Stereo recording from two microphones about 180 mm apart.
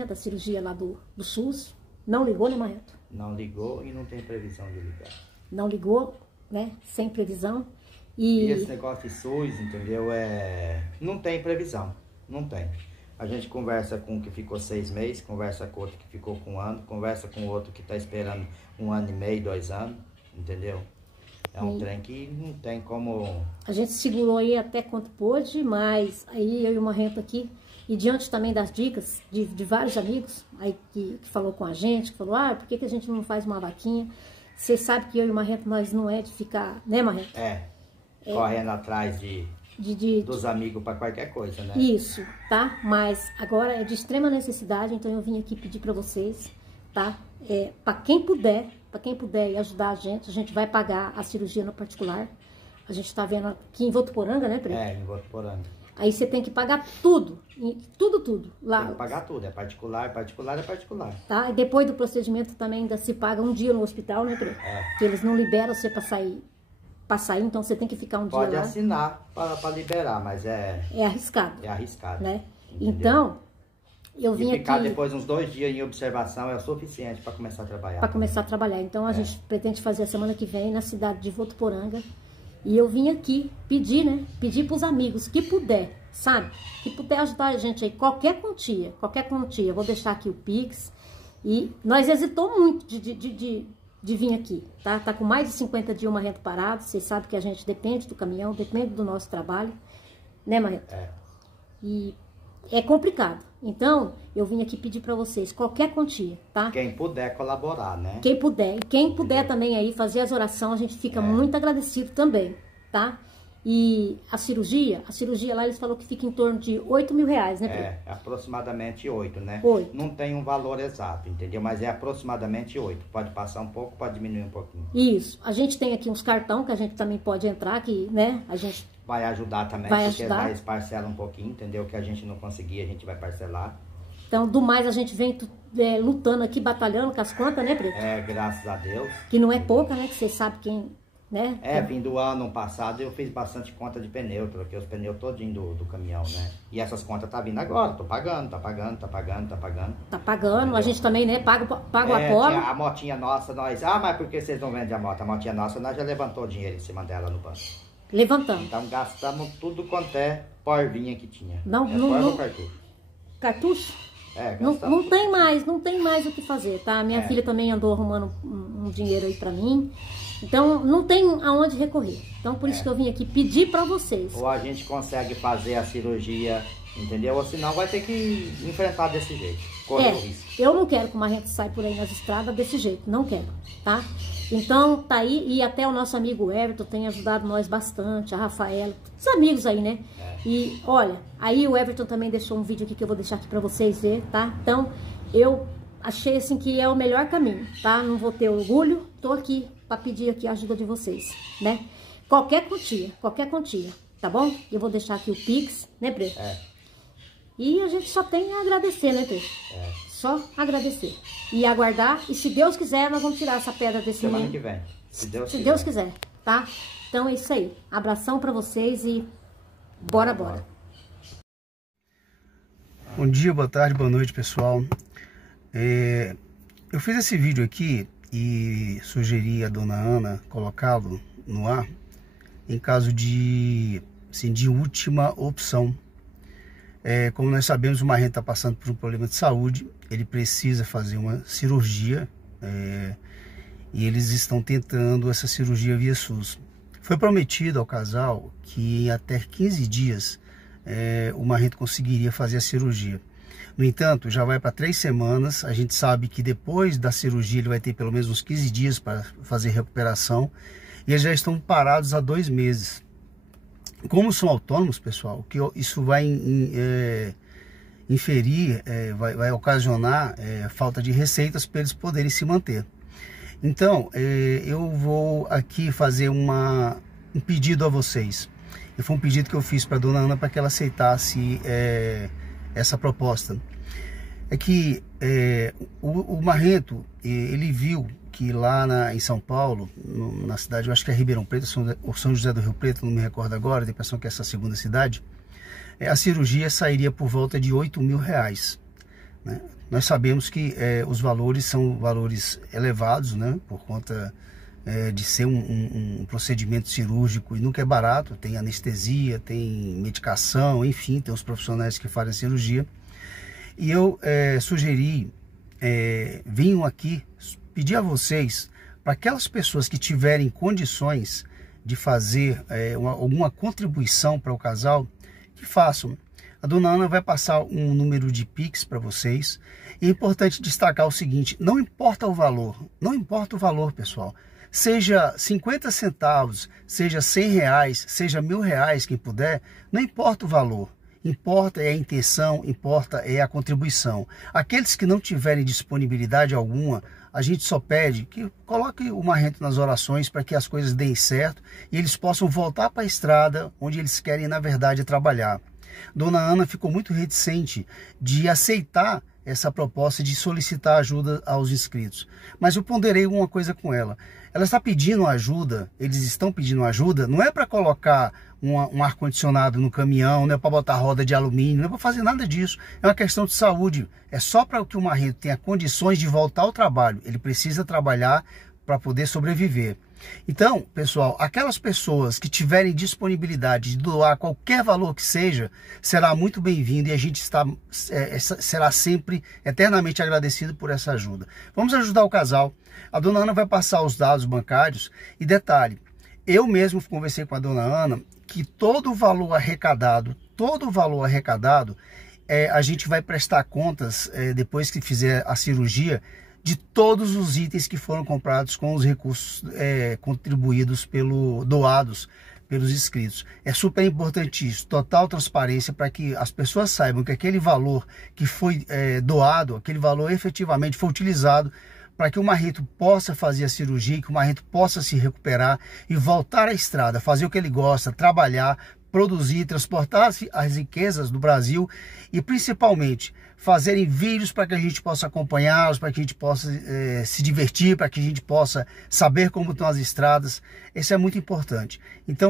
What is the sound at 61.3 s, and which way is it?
A woman's voice, 25° right (ahead or behind).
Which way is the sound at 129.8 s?
25° right (ahead or behind).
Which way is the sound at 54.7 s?
5° left (ahead or behind).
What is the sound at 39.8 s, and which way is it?
A woman's voice, 25° right (ahead or behind).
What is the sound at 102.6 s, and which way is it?
A woman's voice, 25° right (ahead or behind).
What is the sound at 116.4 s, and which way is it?
A woman's voice, 25° right (ahead or behind).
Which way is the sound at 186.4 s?
25° right (ahead or behind).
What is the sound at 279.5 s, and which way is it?
Speech, centre (ahead or behind).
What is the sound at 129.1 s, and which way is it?
Speech, 5° left (ahead or behind).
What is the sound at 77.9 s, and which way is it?
A woman's voice, 25° right (ahead or behind).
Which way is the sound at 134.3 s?
25° right (ahead or behind).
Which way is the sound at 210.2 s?
25° right (ahead or behind).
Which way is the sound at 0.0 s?
20° right (ahead or behind).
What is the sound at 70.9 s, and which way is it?
A woman's voice, 25° right (ahead or behind).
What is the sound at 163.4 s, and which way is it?
Speech, 20° right (ahead or behind).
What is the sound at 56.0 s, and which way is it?
A woman's voice, 20° right (ahead or behind).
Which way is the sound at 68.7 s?
5° left (ahead or behind).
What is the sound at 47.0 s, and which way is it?
A woman's voice, 20° right (ahead or behind).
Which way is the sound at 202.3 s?
25° right (ahead or behind).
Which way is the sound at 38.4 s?
5° left (ahead or behind).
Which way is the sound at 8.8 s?
5° left (ahead or behind).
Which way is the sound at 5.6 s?
25° right (ahead or behind).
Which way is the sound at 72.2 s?
25° right (ahead or behind).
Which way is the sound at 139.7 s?
25° right (ahead or behind).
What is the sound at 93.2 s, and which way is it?
A woman's voice, 20° right (ahead or behind).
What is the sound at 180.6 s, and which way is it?
Speech, 25° right (ahead or behind).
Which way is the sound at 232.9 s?
Centre (ahead or behind).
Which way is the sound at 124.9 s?
25° right (ahead or behind).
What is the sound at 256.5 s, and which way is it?
Speech, centre (ahead or behind).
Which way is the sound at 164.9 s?
25° right (ahead or behind).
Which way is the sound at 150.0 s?
25° right (ahead or behind).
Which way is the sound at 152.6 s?
5° left (ahead or behind).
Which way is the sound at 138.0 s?
5° left (ahead or behind).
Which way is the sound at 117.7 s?
5° left (ahead or behind).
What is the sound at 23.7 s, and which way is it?
A woman's voice, 25° right (ahead or behind).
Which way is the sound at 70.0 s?
10° left (ahead or behind).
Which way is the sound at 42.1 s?
25° right (ahead or behind).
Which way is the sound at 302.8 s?
Centre (ahead or behind).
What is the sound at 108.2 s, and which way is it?
A woman's voice, 25° right (ahead or behind).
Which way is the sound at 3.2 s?
5° left (ahead or behind).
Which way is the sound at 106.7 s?
5° left (ahead or behind).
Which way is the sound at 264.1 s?
Centre (ahead or behind).